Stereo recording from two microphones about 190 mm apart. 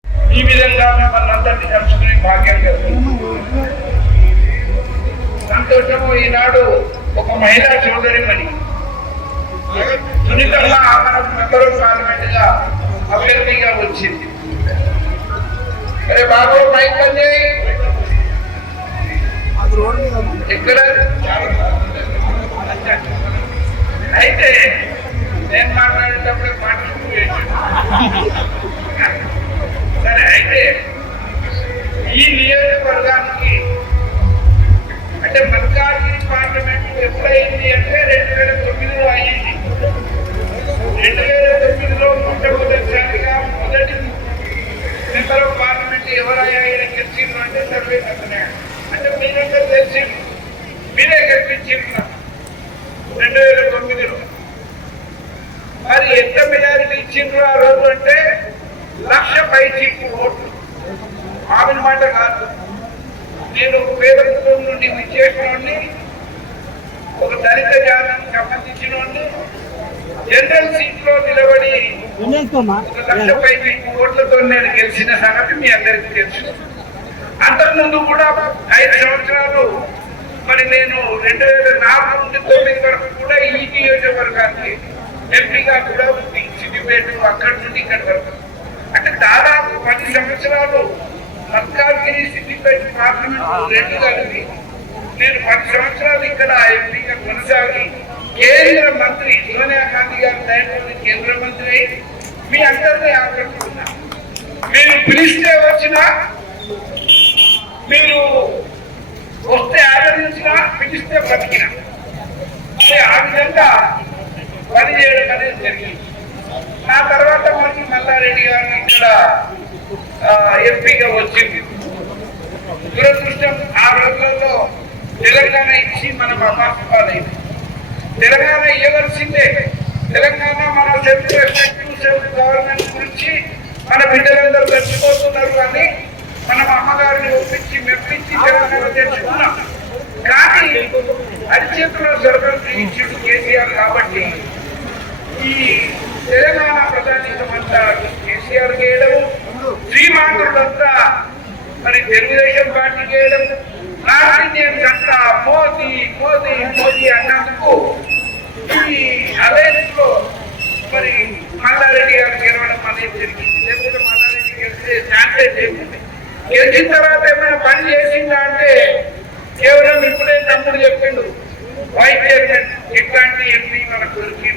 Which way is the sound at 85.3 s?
60° left (ahead or behind).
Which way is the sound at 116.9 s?
60° left (ahead or behind).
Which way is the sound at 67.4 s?
60° left (ahead or behind).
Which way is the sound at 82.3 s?
65° left (ahead or behind).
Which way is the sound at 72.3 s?
35° left (ahead or behind).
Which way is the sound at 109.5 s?
60° left (ahead or behind).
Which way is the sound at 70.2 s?
60° left (ahead or behind).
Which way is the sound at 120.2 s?
60° left (ahead or behind).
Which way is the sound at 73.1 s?
55° left (ahead or behind).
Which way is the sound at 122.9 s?
60° left (ahead or behind).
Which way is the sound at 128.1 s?
60° left (ahead or behind).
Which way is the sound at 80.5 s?
60° left (ahead or behind).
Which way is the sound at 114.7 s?
55° left (ahead or behind).